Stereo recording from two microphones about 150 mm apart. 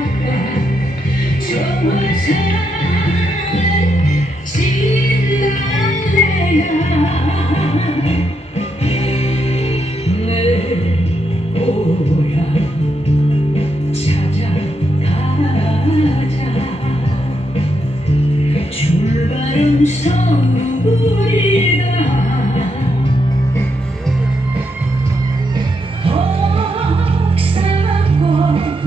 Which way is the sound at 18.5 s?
45° left (ahead or behind).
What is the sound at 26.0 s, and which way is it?
Music, 40° right (ahead or behind).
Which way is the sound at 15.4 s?
40° left (ahead or behind).